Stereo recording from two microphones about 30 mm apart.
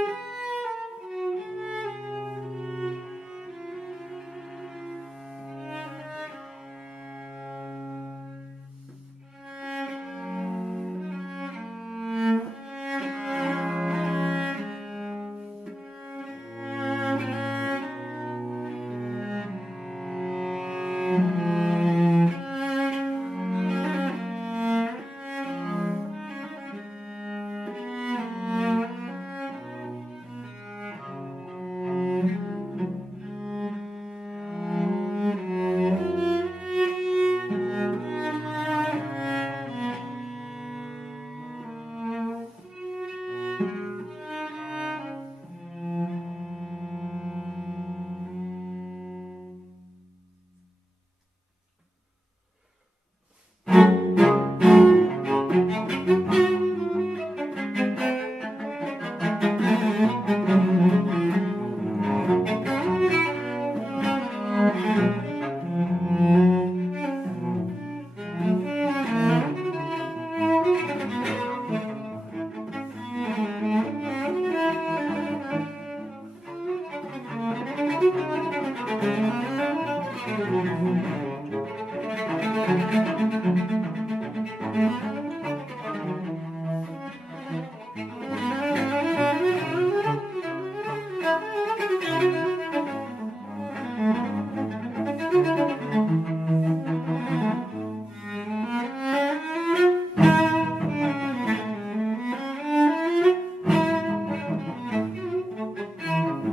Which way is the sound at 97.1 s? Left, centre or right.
Centre.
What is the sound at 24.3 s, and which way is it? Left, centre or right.
Cello, centre.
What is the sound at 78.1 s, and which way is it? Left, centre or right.
Music, centre.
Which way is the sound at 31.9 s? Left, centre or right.
Centre.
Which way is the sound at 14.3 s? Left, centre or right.
Right.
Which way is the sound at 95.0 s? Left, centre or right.
Centre.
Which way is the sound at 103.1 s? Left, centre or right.
Centre.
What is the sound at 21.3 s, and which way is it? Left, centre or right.
Cello, centre.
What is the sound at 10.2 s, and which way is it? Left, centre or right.
Music, centre.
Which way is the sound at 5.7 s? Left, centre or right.
Centre.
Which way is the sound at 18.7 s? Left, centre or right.
Centre.